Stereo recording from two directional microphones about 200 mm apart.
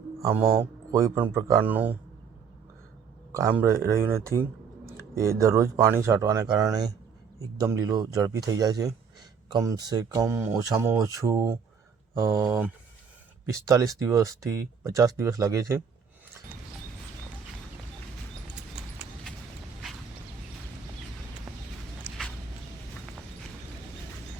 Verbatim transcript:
આમાં કોઈ પણ પ્રકારનું કામ રહ્યું નથી. એ દરરોજ પાણી છાંટવાને કારણે એકદમ લીલો ઝડપી થઈ જાય છે. કમસે કમ ઓછામાં ઓછું પિસ્તાલીસ દિવસથી પચાસ દિવસ લાગે છે.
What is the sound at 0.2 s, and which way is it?
Speech, 15° right (ahead or behind).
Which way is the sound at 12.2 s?
15° right (ahead or behind).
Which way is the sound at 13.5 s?
15° right (ahead or behind).